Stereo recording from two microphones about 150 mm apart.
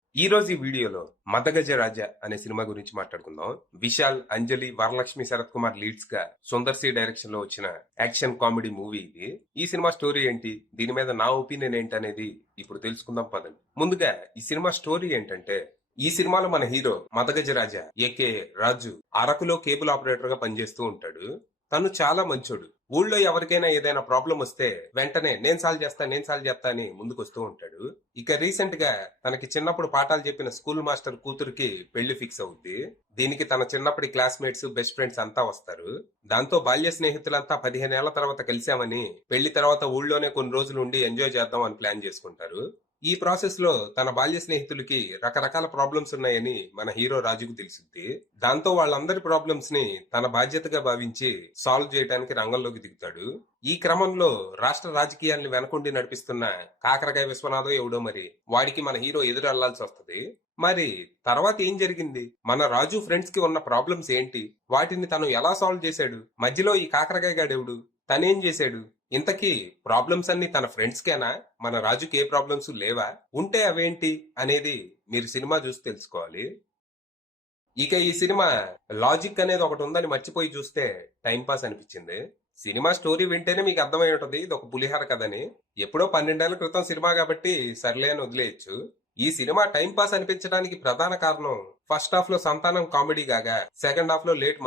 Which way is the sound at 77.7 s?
25° left (ahead or behind).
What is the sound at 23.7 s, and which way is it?
Speech, 20° left (ahead or behind).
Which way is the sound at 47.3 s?
20° left (ahead or behind).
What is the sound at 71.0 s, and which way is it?
Speech, 20° left (ahead or behind).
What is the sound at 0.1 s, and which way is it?
Speech, 10° left (ahead or behind).